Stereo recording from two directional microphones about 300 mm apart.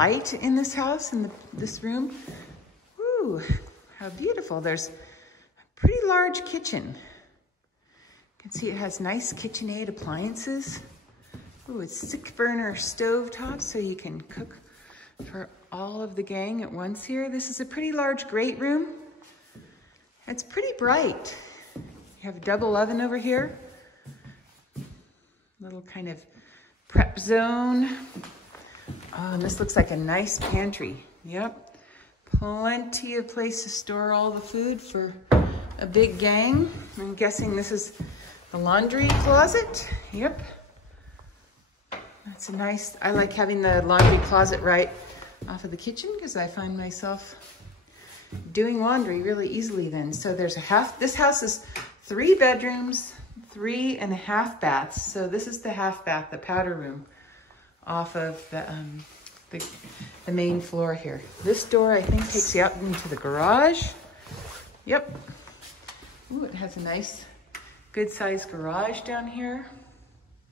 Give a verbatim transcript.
light in this house, in the, this room. Ooh, how beautiful. There's a pretty large kitchen. You can see it has nice KitchenAid appliances. Ooh, it's stick burner stovetop, so you can cook for all of the gang at once here. This is a pretty large great room. It's pretty bright. You have a double oven over here. Little kind of prep zone. Oh, and this looks like a nice pantry. Yep. Plenty of place to store all the food for a big gang. I'm guessing this is the laundry closet. Yep. That's a nice, I like having the laundry closet right off of the kitchen because I find myself doing laundry really easily then. So there's a half, this house is three bedrooms, three and a half baths. So this is the half bath, the powder room off of the, um, the, the main floor here. This door I think takes you out into the garage. Yep. Ooh, it has a nice, good sized garage down here.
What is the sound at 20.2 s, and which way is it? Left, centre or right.
Speech, centre.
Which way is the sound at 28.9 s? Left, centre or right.
Centre.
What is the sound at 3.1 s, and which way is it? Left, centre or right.
Speech, centre.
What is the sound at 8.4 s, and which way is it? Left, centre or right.
Speech, centre.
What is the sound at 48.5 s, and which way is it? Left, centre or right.
A woman's voice, centre.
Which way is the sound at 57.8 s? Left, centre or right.
Centre.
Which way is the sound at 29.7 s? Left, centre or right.
Centre.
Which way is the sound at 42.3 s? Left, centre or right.
Centre.